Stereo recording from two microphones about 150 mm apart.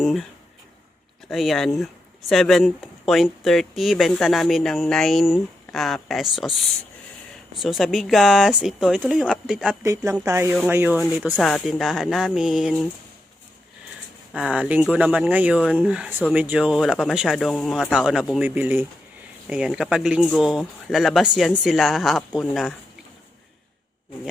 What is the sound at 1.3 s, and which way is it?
Speech, centre (ahead or behind).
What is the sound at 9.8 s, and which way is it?
A woman's voice, 20° right (ahead or behind).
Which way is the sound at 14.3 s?
5° right (ahead or behind).